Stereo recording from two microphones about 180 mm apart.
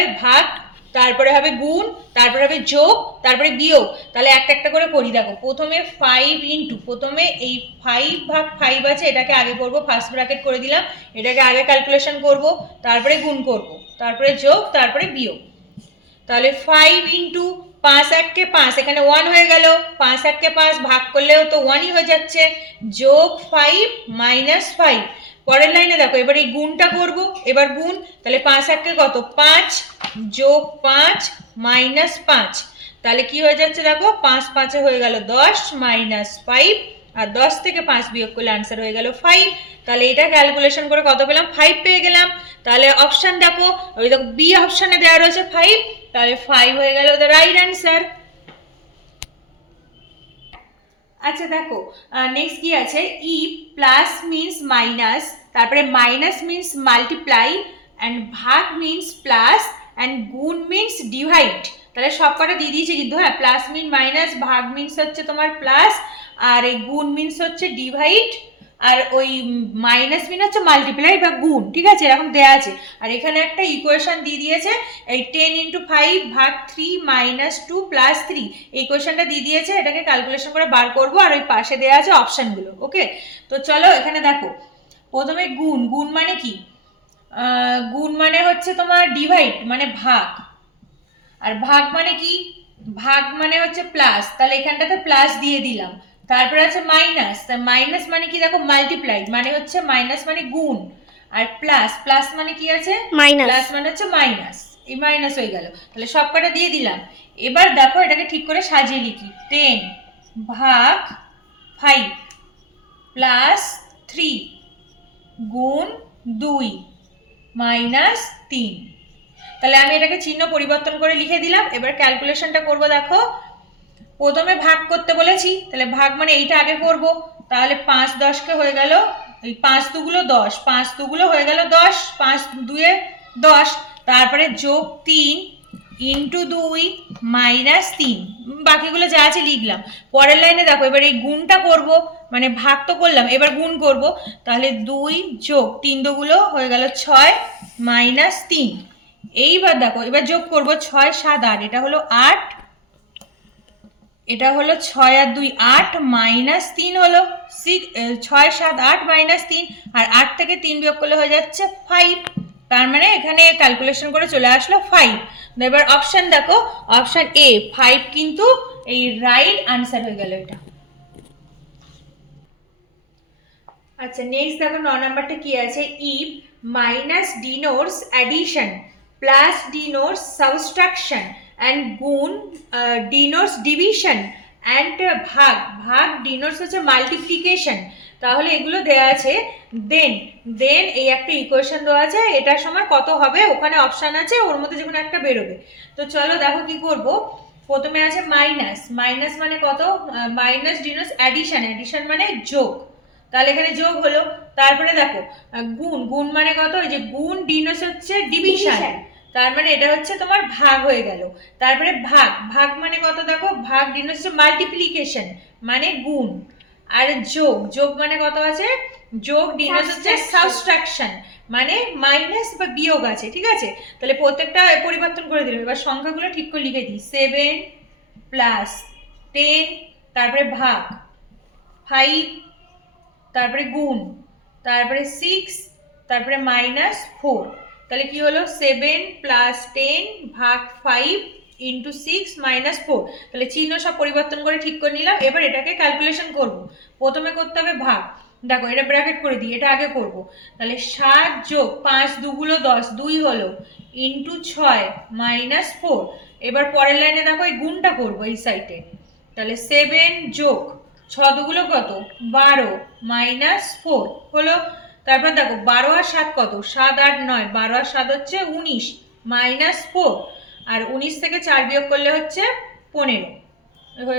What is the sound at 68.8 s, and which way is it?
A woman's voice, 55° right (ahead or behind).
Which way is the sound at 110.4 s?
60° right (ahead or behind).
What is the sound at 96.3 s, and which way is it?
A woman's voice, 65° right (ahead or behind).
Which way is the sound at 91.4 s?
60° right (ahead or behind).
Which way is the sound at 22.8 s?
70° right (ahead or behind).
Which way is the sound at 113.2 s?
70° right (ahead or behind).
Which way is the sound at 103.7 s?
65° right (ahead or behind).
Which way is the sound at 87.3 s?
65° right (ahead or behind).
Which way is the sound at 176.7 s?
75° right (ahead or behind).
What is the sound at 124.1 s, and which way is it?
A woman's voice, 65° right (ahead or behind).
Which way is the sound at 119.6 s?
65° right (ahead or behind).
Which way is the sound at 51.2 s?
80° right.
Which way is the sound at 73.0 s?
60° right (ahead or behind).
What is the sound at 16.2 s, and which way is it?
A woman's voice, 75° right (ahead or behind).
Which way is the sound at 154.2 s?
65° right (ahead or behind).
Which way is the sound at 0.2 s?
80° right.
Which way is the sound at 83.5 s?
70° right (ahead or behind).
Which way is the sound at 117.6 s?
60° right (ahead or behind).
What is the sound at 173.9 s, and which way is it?
A woman's voice, 75° right (ahead or behind).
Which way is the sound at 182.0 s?
50° right (ahead or behind).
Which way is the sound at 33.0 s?
85° right.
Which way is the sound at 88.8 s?
60° right (ahead or behind).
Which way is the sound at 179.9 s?
90° right.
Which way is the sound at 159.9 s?
60° right (ahead or behind).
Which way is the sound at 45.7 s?
70° right (ahead or behind).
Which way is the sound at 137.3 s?
65° right (ahead or behind).